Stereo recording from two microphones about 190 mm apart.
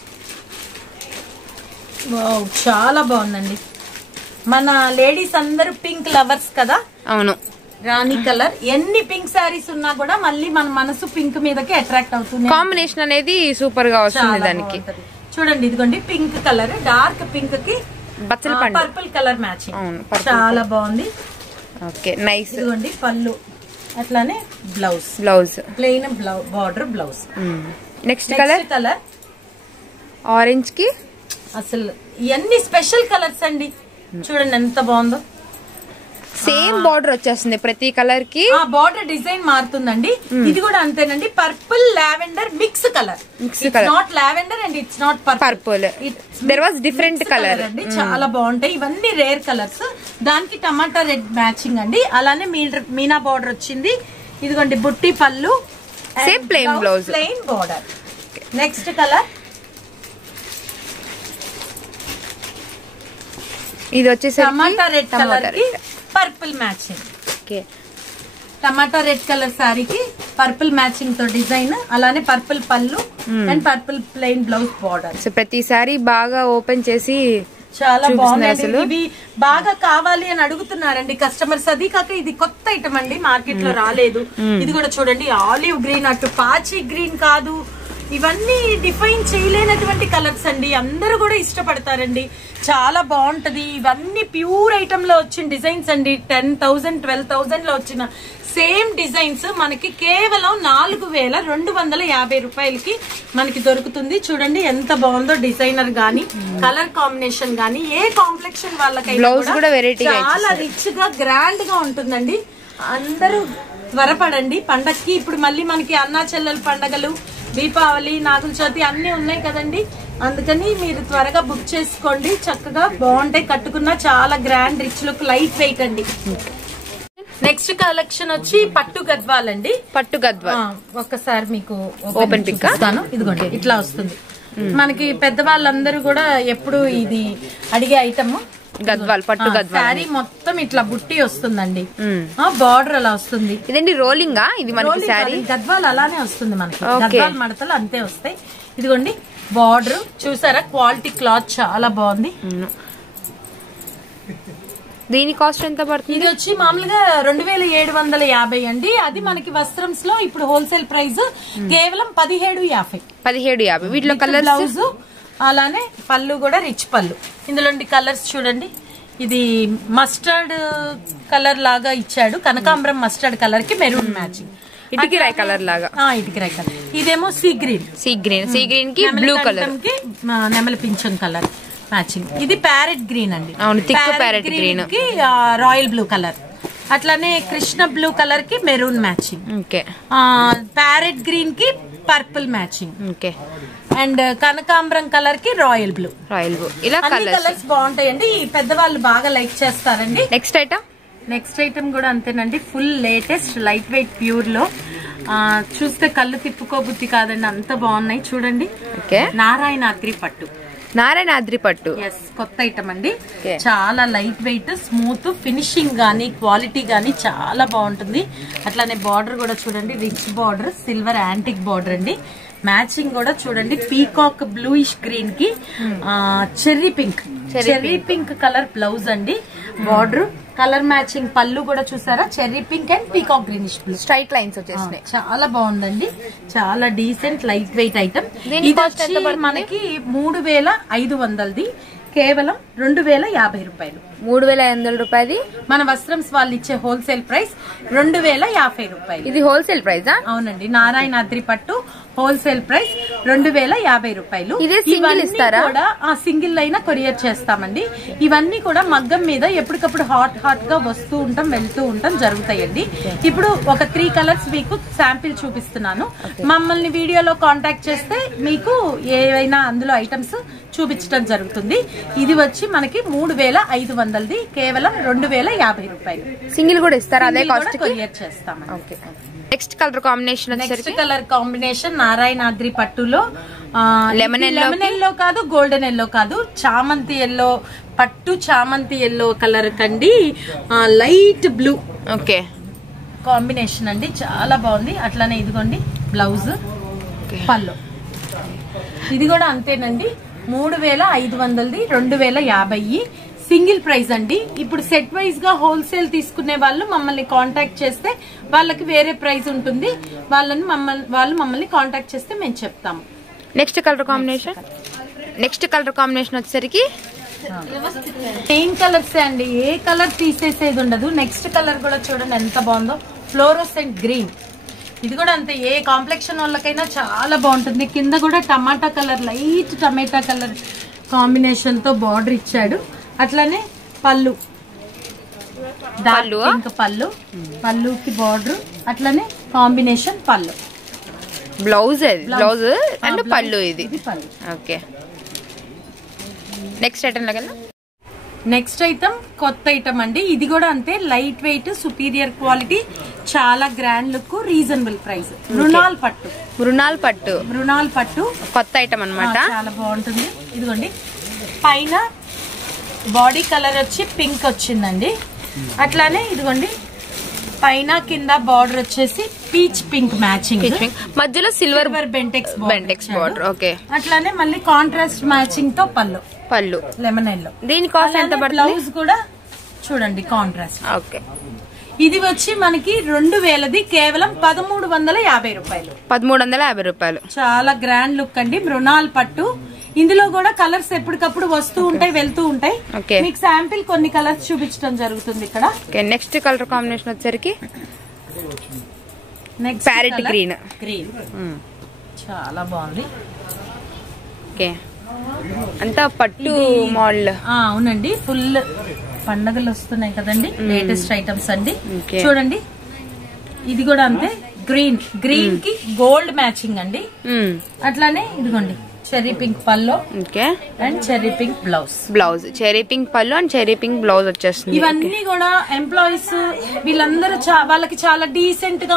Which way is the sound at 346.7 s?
Centre (ahead or behind).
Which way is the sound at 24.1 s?
5° right (ahead or behind).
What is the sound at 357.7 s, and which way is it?
A woman's voice, centre (ahead or behind).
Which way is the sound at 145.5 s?
15° left (ahead or behind).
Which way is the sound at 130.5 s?
5° left (ahead or behind).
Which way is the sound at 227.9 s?
5° left (ahead or behind).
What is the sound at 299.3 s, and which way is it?
A woman's voice, 15° right (ahead or behind).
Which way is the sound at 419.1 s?
15° right (ahead or behind).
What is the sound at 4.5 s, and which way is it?
A woman's voice, 15° right (ahead or behind).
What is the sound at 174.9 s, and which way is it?
A woman's voice, 10° right (ahead or behind).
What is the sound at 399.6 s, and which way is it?
A woman's voice, 5° right (ahead or behind).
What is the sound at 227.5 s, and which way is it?
Speech, 5° right (ahead or behind).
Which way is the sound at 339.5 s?
10° right (ahead or behind).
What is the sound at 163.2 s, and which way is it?
A woman's voice, centre (ahead or behind).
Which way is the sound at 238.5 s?
5° left (ahead or behind).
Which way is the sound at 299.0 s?
5° right (ahead or behind).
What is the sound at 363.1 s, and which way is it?
A woman's voice, centre (ahead or behind).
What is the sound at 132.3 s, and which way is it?
A woman's voice, 5° right (ahead or behind).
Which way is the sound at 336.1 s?
10° right (ahead or behind).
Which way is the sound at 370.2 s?
5° left (ahead or behind).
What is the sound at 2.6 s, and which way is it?
A woman's voice, 5° right (ahead or behind).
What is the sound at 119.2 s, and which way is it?
A woman's voice, centre (ahead or behind).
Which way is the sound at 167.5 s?
Centre (ahead or behind).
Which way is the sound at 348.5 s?
Centre (ahead or behind).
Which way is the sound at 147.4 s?
10° left (ahead or behind).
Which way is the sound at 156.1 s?
20° left (ahead or behind).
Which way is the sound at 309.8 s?
Centre (ahead or behind).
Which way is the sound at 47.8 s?
Centre (ahead or behind).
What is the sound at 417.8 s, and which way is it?
A woman's voice, 10° left (ahead or behind).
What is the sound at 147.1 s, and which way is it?
A woman's voice, 10° right (ahead or behind).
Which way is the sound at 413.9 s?
Centre (ahead or behind).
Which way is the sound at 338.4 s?
5° left (ahead or behind).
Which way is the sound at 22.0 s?
5° right (ahead or behind).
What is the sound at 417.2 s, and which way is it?
A woman's voice, 15° right (ahead or behind).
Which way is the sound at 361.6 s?
5° left (ahead or behind).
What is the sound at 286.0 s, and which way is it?
A woman's voice, centre (ahead or behind).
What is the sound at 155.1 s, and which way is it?
A woman's voice, 10° right (ahead or behind).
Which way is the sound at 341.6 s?
10° right (ahead or behind).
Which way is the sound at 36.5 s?
15° left (ahead or behind).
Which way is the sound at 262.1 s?
5° right (ahead or behind).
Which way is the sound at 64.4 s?
Centre (ahead or behind).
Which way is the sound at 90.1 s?
Centre (ahead or behind).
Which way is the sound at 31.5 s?
Centre (ahead or behind).